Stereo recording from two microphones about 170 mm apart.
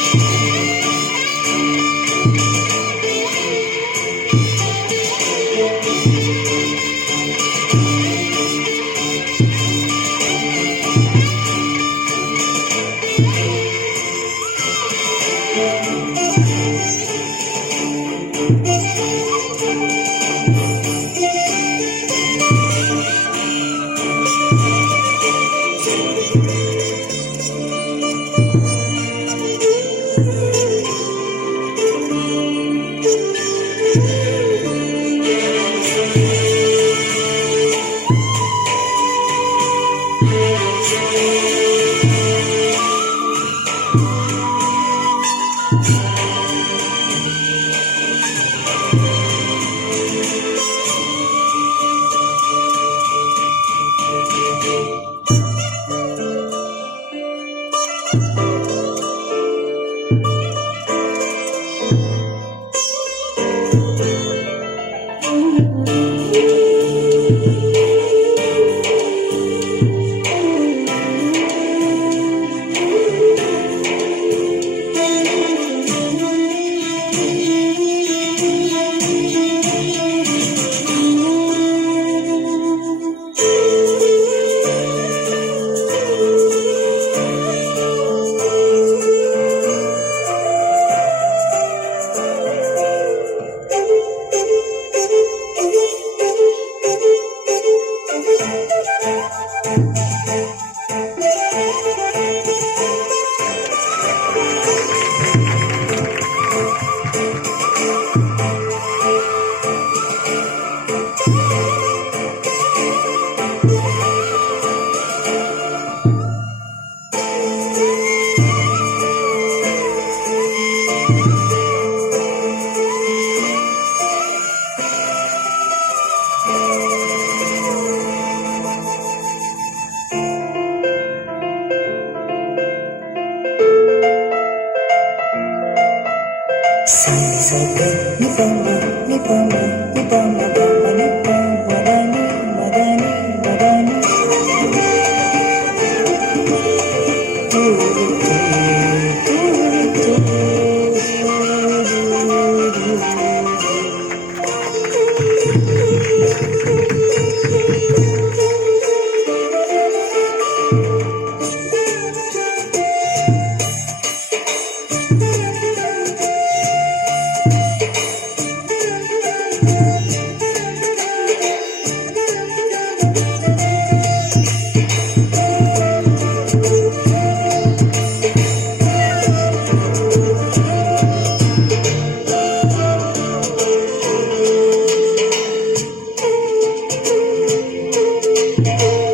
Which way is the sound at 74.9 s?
60° right (ahead or behind).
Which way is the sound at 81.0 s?
65° right (ahead or behind).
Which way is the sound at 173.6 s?
65° right (ahead or behind).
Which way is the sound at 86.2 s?
65° right (ahead or behind).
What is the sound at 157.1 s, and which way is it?
Music, 60° right (ahead or behind).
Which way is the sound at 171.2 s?
60° right (ahead or behind).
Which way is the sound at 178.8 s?
60° right (ahead or behind).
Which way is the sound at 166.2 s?
65° right (ahead or behind).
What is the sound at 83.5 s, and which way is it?
Music, 60° right (ahead or behind).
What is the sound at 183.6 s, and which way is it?
Music, 60° right (ahead or behind).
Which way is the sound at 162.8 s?
65° right (ahead or behind).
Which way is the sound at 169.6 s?
65° right (ahead or behind).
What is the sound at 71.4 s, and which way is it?
Music, 60° right (ahead or behind).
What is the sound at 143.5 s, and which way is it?
Music, 60° right (ahead or behind).